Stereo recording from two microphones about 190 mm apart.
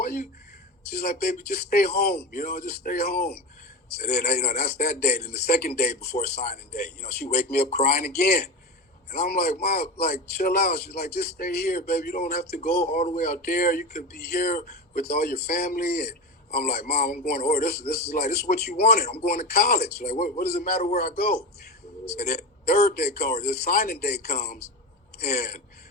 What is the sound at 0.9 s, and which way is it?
Speech, 55° left (ahead or behind).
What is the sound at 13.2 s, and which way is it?
A man's voice, 50° left (ahead or behind).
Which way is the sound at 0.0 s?
50° left (ahead or behind).